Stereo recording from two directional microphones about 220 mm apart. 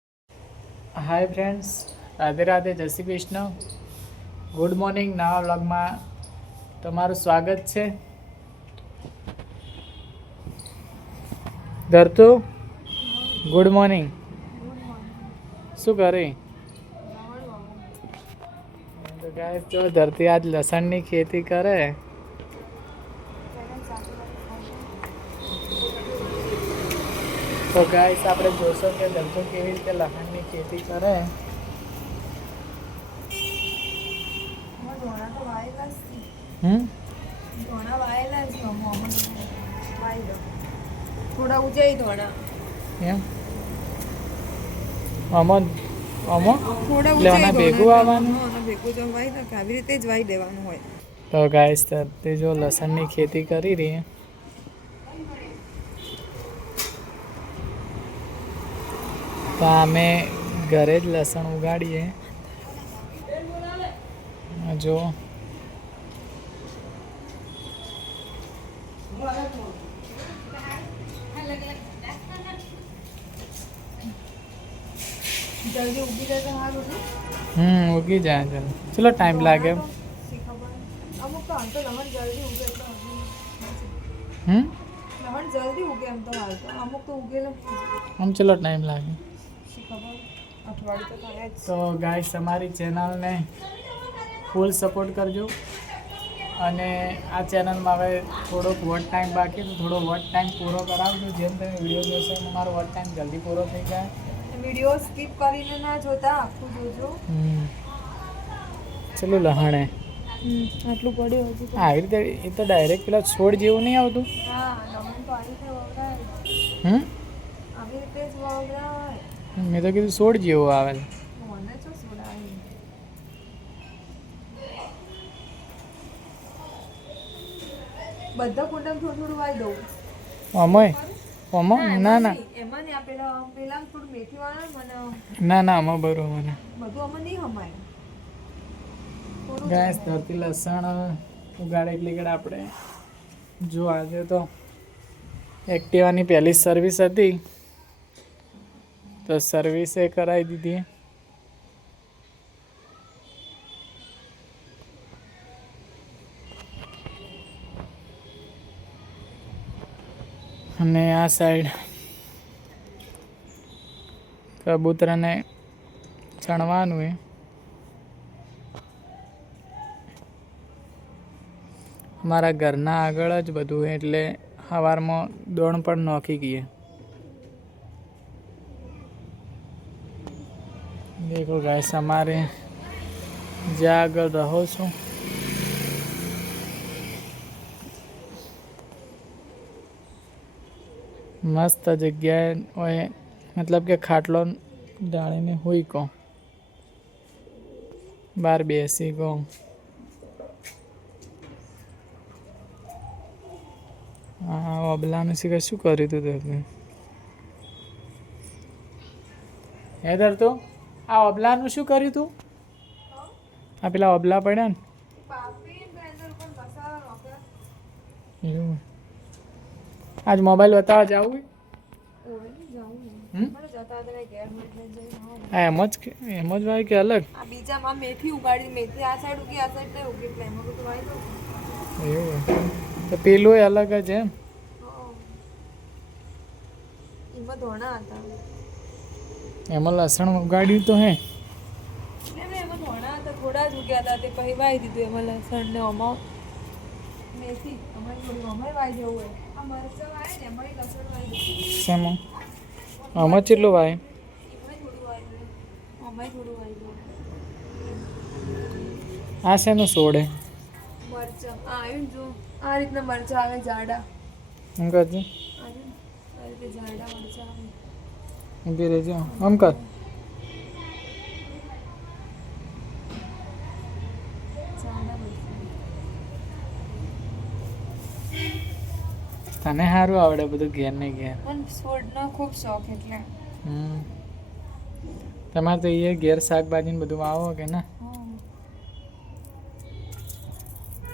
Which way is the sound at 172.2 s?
Centre (ahead or behind).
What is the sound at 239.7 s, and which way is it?
Speech, 15° right (ahead or behind).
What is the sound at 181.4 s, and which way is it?
Speech, 30° right (ahead or behind).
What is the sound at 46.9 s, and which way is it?
Speech, 50° left (ahead or behind).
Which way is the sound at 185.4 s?
45° left (ahead or behind).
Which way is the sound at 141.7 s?
5° left (ahead or behind).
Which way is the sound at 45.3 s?
5° right (ahead or behind).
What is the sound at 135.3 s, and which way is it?
Speech, centre (ahead or behind).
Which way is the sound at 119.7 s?
Centre (ahead or behind).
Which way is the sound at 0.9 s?
5° left (ahead or behind).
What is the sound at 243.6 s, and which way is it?
Speech, 30° left (ahead or behind).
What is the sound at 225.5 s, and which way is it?
Speech, centre (ahead or behind).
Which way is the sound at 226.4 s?
10° right (ahead or behind).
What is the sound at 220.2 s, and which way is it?
A man's voice, 15° right (ahead or behind).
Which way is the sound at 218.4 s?
25° right (ahead or behind).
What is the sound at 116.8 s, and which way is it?
Speech, centre (ahead or behind).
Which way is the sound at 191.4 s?
5° right (ahead or behind).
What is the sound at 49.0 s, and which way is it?
Speech, 50° left (ahead or behind).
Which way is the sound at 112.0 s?
5° right (ahead or behind).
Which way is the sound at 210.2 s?
10° left (ahead or behind).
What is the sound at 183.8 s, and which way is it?
Speech, centre (ahead or behind).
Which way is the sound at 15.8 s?
5° right (ahead or behind).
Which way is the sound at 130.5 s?
10° right (ahead or behind).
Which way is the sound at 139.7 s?
40° left (ahead or behind).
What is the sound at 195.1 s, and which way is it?
Speech, 25° right (ahead or behind).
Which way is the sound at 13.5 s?
15° right (ahead or behind).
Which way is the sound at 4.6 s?
5° left (ahead or behind).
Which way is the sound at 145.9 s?
Centre (ahead or behind).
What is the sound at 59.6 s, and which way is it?
Speech, 10° right (ahead or behind).